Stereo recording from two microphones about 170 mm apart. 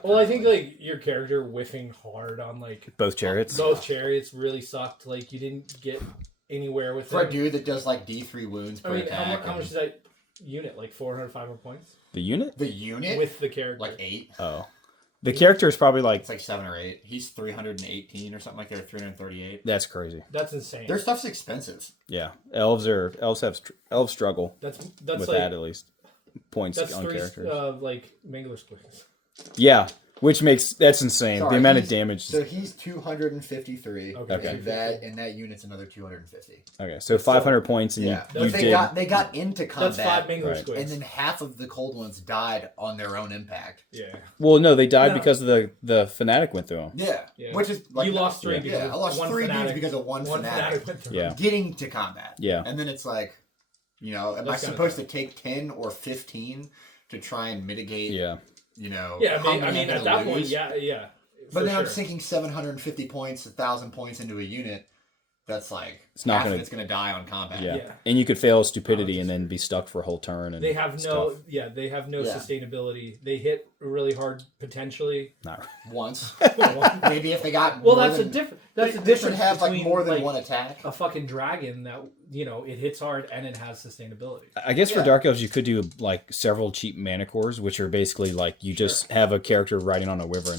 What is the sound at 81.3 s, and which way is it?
Speech, 25° right (ahead or behind).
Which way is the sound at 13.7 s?
25° left (ahead or behind).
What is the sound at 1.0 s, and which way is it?
Speech, 30° right (ahead or behind).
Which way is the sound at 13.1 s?
40° right (ahead or behind).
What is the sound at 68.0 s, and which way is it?
Speech, 25° left (ahead or behind).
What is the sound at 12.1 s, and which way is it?
Speech, 30° left (ahead or behind).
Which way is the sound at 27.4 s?
40° right (ahead or behind).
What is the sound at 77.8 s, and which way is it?
Speech, 35° right (ahead or behind).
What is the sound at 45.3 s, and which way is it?
Speech, 30° left (ahead or behind).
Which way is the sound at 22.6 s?
20° left (ahead or behind).